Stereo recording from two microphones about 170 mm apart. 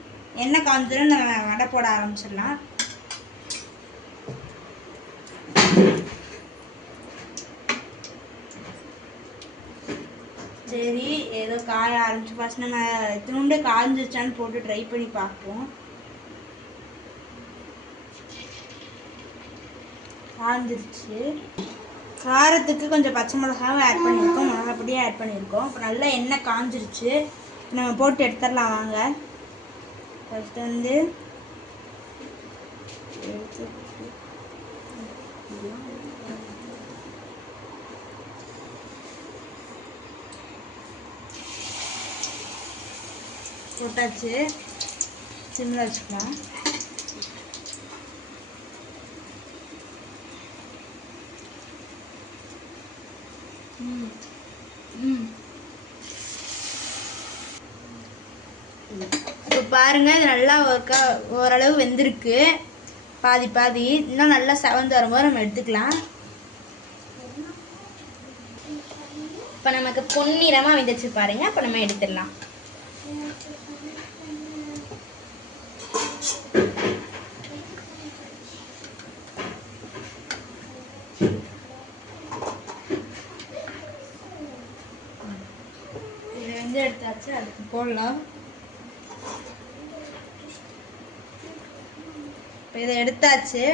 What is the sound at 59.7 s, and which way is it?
A woman's voice, 55° left (ahead or behind).